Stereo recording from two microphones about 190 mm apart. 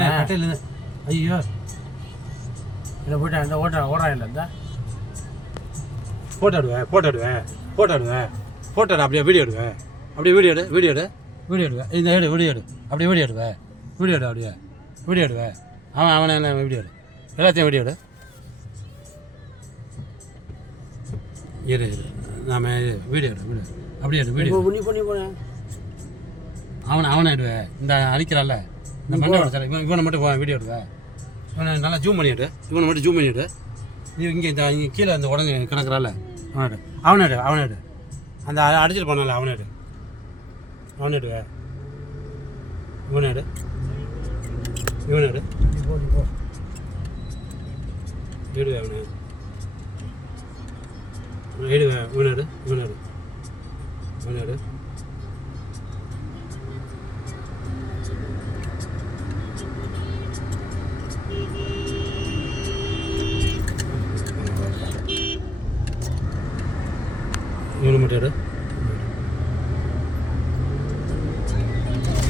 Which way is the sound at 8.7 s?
20° right (ahead or behind).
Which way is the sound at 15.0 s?
50° right (ahead or behind).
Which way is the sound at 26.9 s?
60° right (ahead or behind).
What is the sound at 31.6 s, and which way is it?
A man's voice, 60° right (ahead or behind).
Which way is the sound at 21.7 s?
60° right (ahead or behind).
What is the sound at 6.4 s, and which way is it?
A man's voice, 10° right (ahead or behind).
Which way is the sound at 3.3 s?
5° left (ahead or behind).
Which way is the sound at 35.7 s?
30° right (ahead or behind).